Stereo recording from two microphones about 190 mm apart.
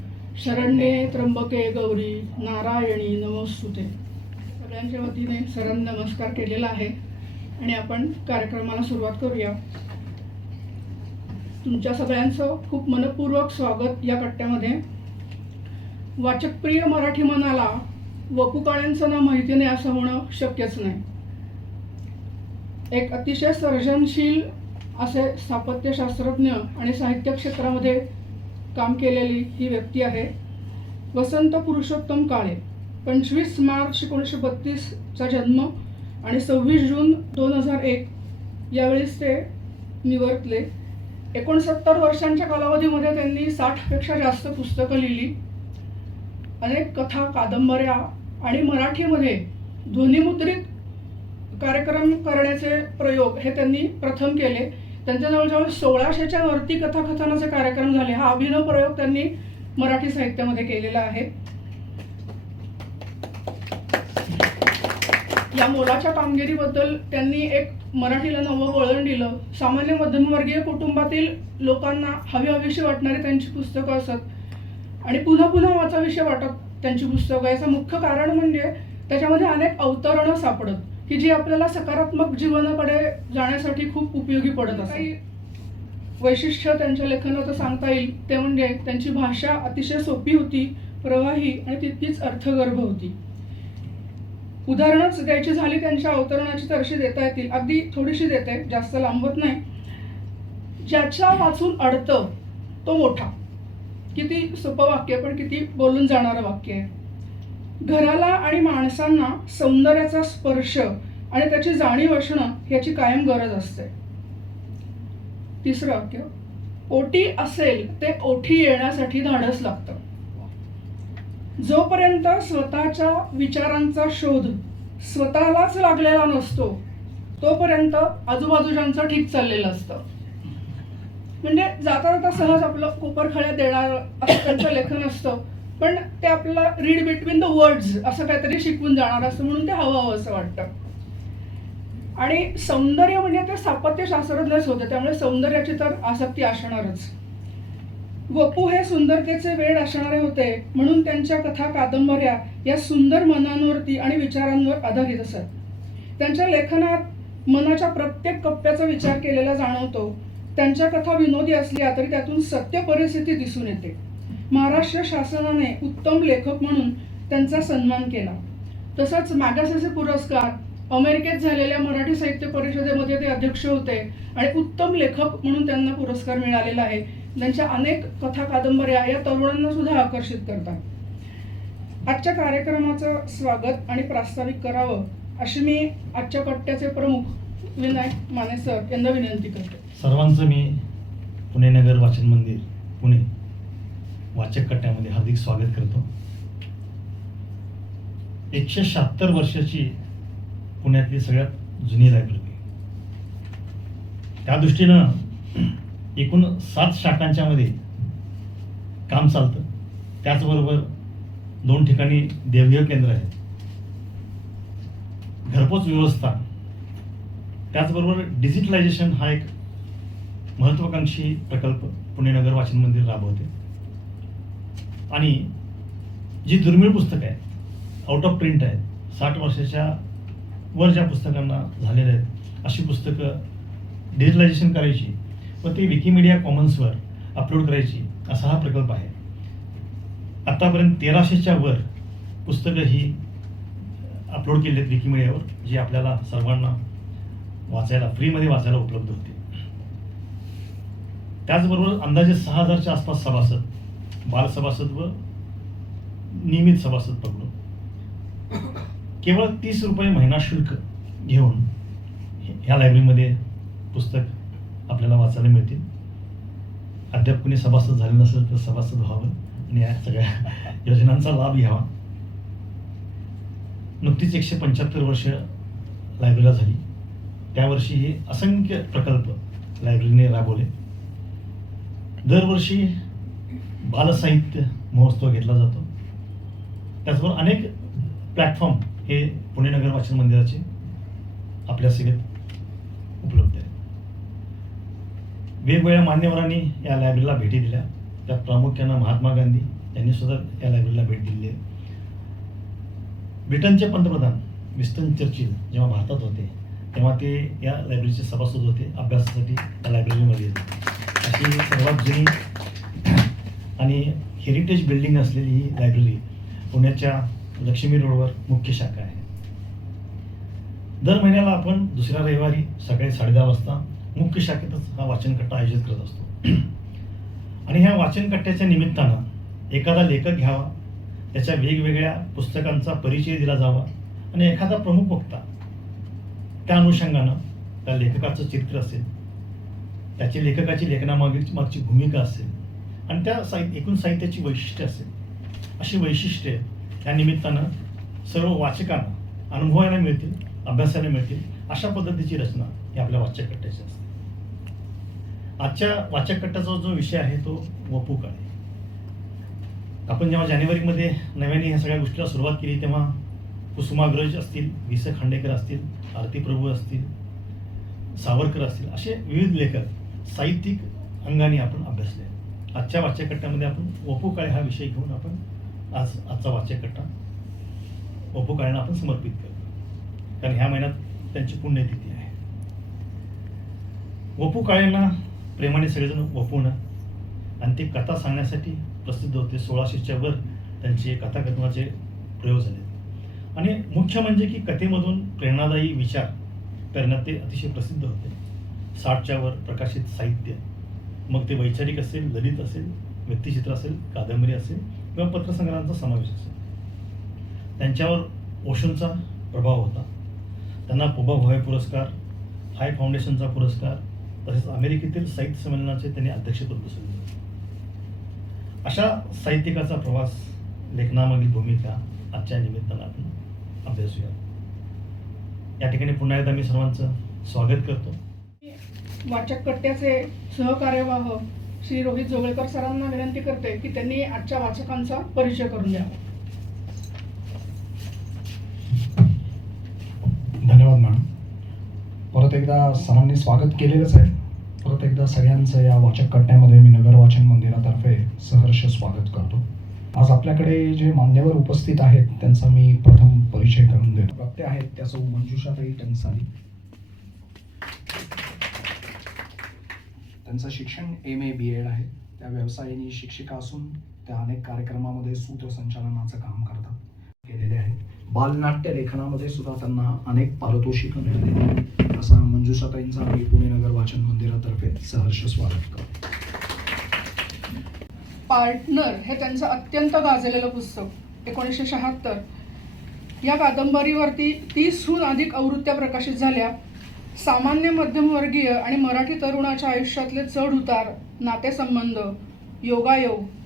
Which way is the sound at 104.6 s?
35° right (ahead or behind).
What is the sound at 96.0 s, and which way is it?
A woman's voice, 30° right (ahead or behind).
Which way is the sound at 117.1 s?
30° right (ahead or behind).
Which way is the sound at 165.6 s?
35° right (ahead or behind).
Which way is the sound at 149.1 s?
35° right (ahead or behind).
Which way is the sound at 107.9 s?
30° right (ahead or behind).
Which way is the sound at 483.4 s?
15° right (ahead or behind).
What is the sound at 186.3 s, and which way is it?
Speech, 35° right (ahead or behind).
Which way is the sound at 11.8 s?
30° right (ahead or behind).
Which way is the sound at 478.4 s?
20° right (ahead or behind).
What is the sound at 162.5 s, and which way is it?
A woman's voice, 35° right (ahead or behind).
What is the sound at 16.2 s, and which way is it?
A woman's voice, 35° right (ahead or behind).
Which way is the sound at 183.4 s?
35° right (ahead or behind).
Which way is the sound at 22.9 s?
30° right (ahead or behind).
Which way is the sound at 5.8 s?
30° right (ahead or behind).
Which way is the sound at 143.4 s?
35° right (ahead or behind).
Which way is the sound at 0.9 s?
30° right (ahead or behind).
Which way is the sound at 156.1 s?
30° right (ahead or behind).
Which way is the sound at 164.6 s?
30° right (ahead or behind).